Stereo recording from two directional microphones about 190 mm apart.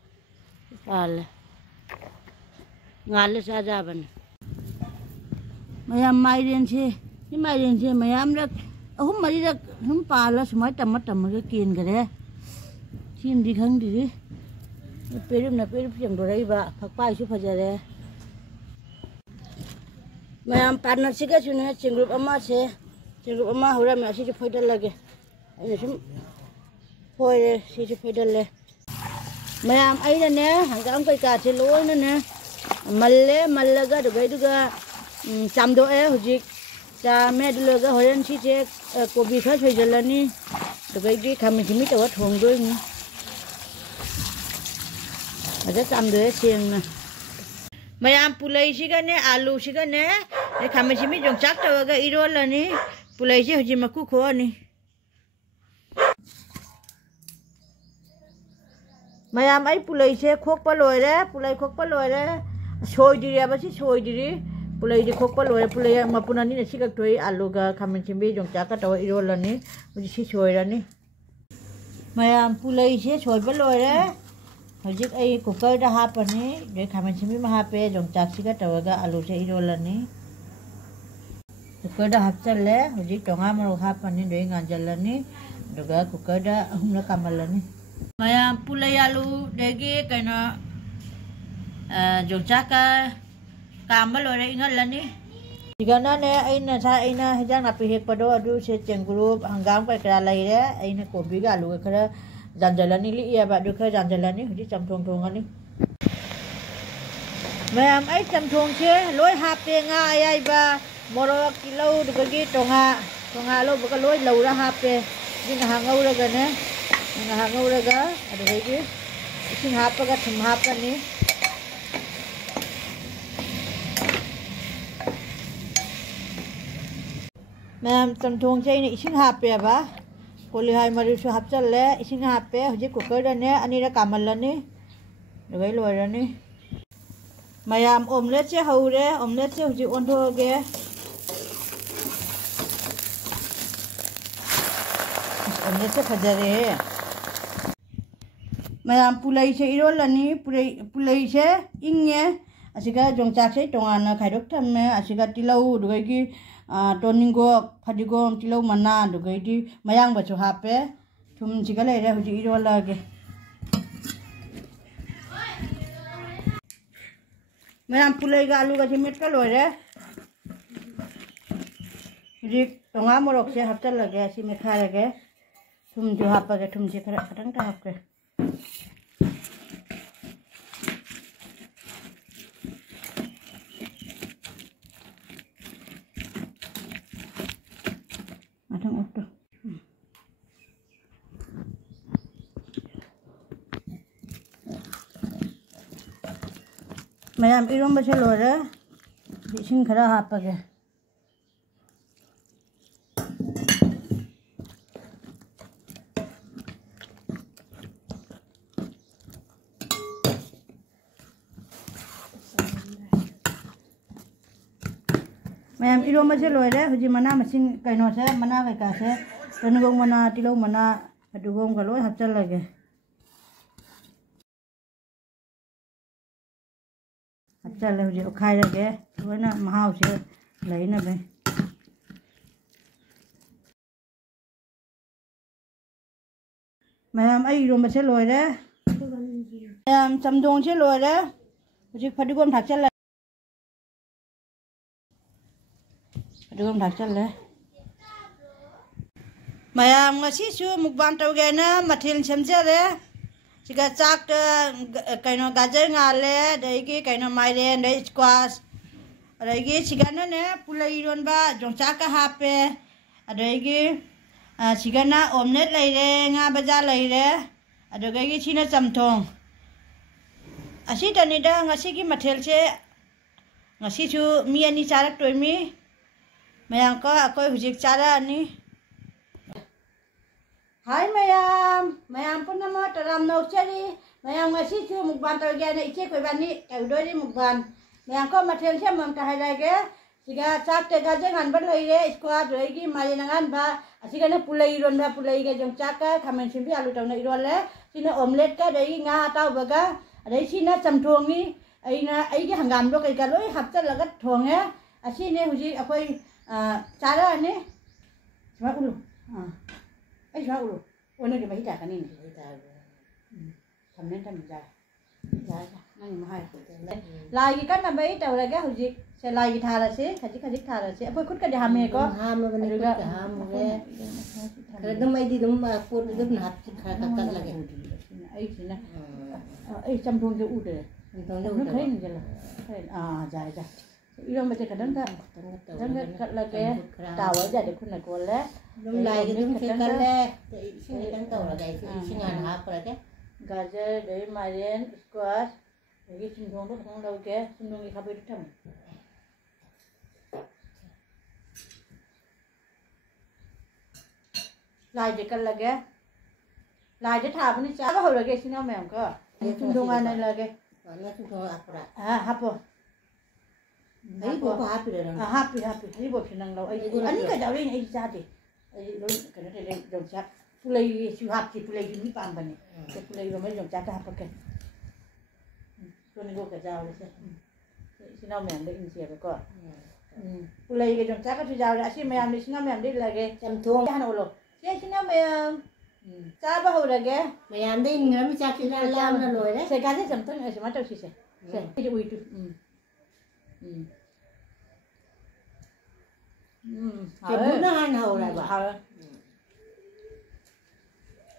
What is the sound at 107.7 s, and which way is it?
Speech, 5° right (ahead or behind).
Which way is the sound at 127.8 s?
35° right (ahead or behind).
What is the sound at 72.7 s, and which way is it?
Speech, 40° right (ahead or behind).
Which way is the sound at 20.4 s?
35° right (ahead or behind).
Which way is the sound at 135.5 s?
25° right (ahead or behind).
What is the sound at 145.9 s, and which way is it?
Speech, 15° right (ahead or behind).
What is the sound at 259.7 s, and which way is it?
A woman's voice, 35° right (ahead or behind).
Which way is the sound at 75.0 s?
45° right (ahead or behind).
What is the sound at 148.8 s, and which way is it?
Speech, 30° right (ahead or behind).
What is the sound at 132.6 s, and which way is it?
Speech, 10° right (ahead or behind).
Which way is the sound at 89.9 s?
40° right (ahead or behind).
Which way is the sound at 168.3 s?
40° right (ahead or behind).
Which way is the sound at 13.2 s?
30° right (ahead or behind).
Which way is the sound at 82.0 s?
35° right (ahead or behind).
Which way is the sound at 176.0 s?
25° right (ahead or behind).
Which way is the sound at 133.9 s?
20° right (ahead or behind).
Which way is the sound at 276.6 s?
45° right (ahead or behind).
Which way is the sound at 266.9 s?
50° right (ahead or behind).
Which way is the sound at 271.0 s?
50° right (ahead or behind).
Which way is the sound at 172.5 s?
40° right (ahead or behind).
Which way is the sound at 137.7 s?
10° right (ahead or behind).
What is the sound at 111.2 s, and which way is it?
Speech, 5° right (ahead or behind).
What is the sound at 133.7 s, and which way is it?
A woman's voice, 35° right (ahead or behind).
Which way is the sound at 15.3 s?
30° right (ahead or behind).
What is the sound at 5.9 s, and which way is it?
Speech, 30° right (ahead or behind).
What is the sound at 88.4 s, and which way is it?
Speech, 35° right (ahead or behind).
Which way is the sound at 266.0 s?
45° right (ahead or behind).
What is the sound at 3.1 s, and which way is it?
Speech, 30° right (ahead or behind).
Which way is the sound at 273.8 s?
55° right (ahead or behind).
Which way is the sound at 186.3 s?
10° right (ahead or behind).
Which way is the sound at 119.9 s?
5° right (ahead or behind).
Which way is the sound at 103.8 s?
30° right (ahead or behind).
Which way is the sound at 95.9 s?
35° right (ahead or behind).